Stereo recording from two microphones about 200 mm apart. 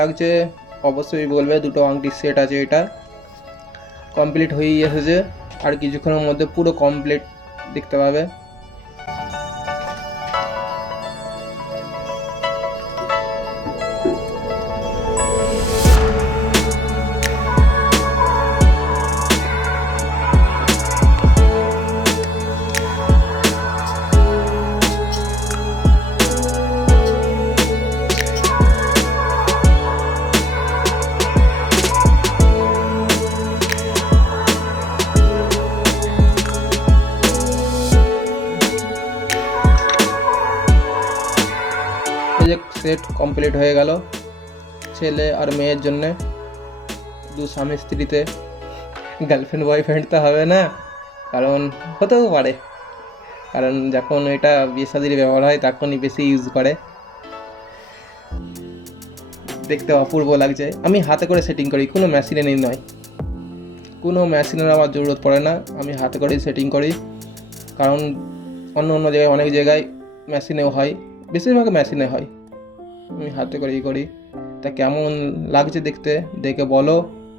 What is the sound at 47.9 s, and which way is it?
Speech, 55° left (ahead or behind).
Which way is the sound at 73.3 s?
35° left (ahead or behind).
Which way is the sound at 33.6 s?
Centre (ahead or behind).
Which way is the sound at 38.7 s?
Centre (ahead or behind).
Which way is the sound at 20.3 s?
Centre (ahead or behind).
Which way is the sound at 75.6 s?
35° left (ahead or behind).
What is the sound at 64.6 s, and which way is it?
Speech, 55° left (ahead or behind).